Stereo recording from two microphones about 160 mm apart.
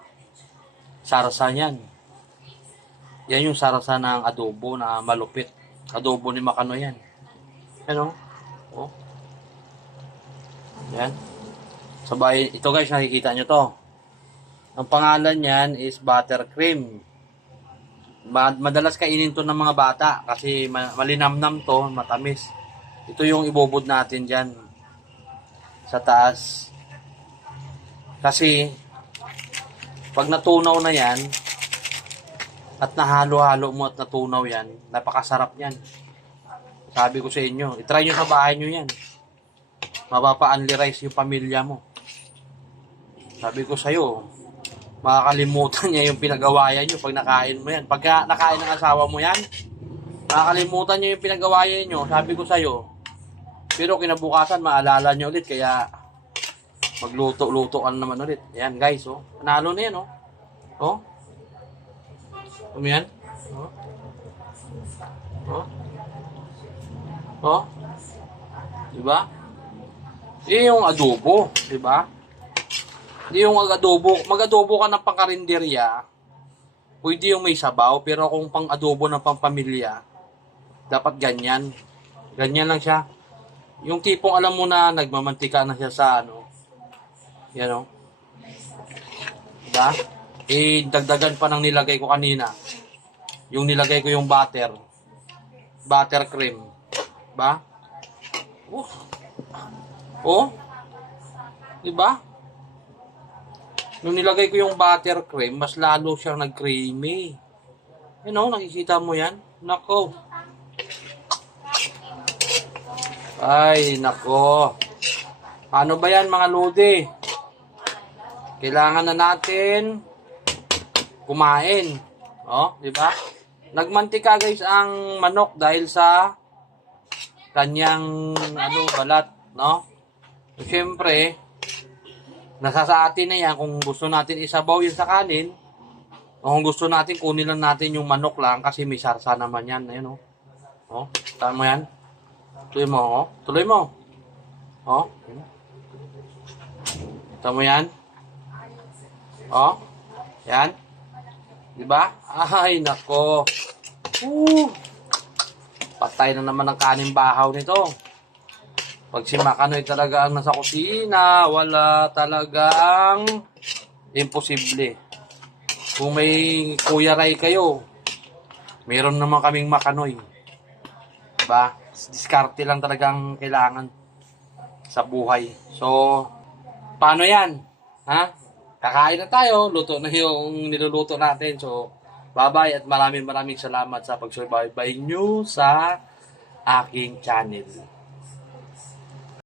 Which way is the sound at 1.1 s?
10° right (ahead or behind).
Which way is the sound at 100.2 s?
20° right (ahead or behind).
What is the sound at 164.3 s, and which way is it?
A man's voice, 15° right (ahead or behind).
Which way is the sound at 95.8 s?
20° right (ahead or behind).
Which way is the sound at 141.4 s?
20° right (ahead or behind).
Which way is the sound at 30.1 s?
20° right (ahead or behind).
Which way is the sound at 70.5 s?
20° right (ahead or behind).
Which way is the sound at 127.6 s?
15° right (ahead or behind).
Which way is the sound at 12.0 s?
20° right (ahead or behind).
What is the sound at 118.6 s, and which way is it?
A man's voice, 20° right (ahead or behind).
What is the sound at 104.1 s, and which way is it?
A man's voice, 20° right (ahead or behind).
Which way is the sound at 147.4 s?
20° right (ahead or behind).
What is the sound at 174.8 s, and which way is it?
Speech, 5° right (ahead or behind).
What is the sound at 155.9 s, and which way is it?
Speech, 20° right (ahead or behind).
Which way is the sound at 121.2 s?
15° right (ahead or behind).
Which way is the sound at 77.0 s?
20° right (ahead or behind).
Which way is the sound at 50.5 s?
20° right (ahead or behind).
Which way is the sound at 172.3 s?
15° right (ahead or behind).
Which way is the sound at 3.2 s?
15° right (ahead or behind).